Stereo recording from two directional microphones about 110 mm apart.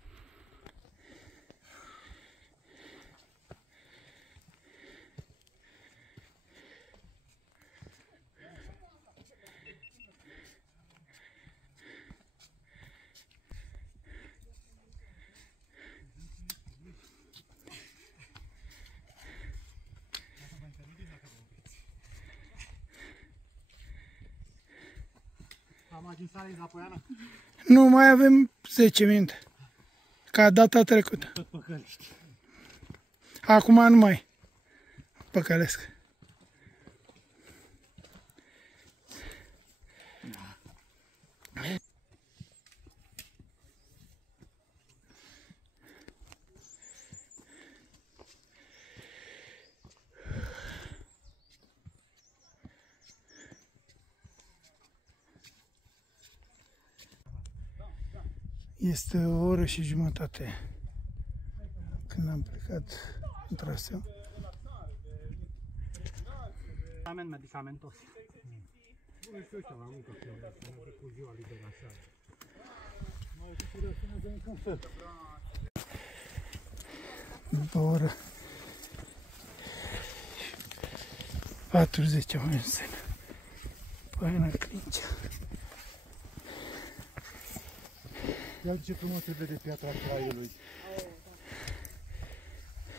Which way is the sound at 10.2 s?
Centre (ahead or behind).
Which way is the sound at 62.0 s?
40° left (ahead or behind).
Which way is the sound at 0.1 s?
5° right (ahead or behind).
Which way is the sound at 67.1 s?
25° right (ahead or behind).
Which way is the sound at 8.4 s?
Centre (ahead or behind).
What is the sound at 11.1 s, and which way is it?
Horse, centre (ahead or behind).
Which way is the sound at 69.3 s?
5° right (ahead or behind).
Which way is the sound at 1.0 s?
Centre (ahead or behind).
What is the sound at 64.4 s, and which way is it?
Music, 35° left (ahead or behind).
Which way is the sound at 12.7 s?
Centre (ahead or behind).